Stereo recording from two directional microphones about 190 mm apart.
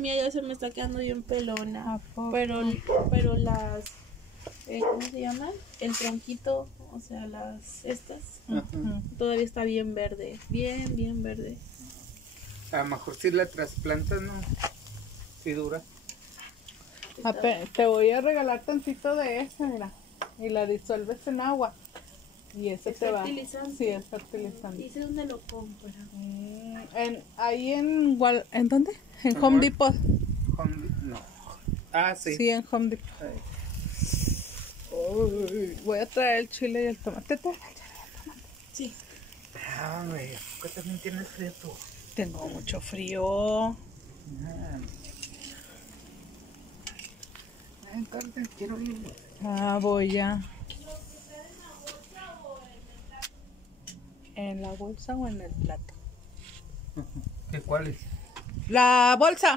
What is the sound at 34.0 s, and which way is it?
Snake, 15° left (ahead or behind).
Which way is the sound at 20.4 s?
25° left (ahead or behind).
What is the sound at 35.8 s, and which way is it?
Speech, 15° left (ahead or behind).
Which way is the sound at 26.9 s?
25° left (ahead or behind).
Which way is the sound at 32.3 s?
20° left (ahead or behind).